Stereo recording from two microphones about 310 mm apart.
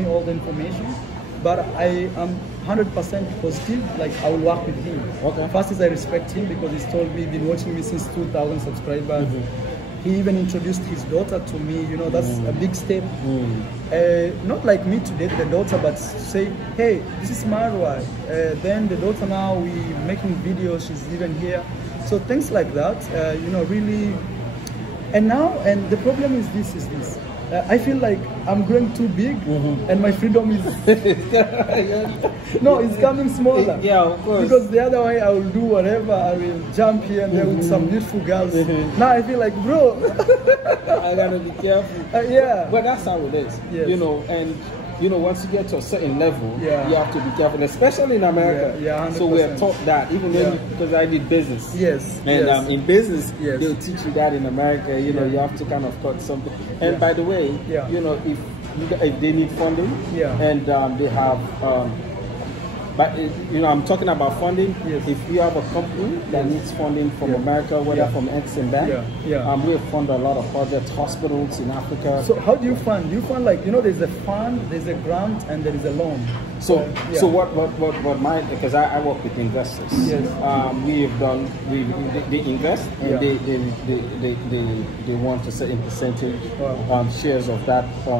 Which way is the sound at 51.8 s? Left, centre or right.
Centre.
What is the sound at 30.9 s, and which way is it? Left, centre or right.
Speech, centre.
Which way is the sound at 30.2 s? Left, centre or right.
Centre.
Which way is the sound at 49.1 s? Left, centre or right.
Centre.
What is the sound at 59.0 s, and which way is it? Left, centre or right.
Speech, centre.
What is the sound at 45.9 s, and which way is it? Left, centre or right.
Speech, centre.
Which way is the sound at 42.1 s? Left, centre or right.
Centre.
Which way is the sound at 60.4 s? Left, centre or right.
Centre.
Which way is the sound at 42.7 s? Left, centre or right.
Centre.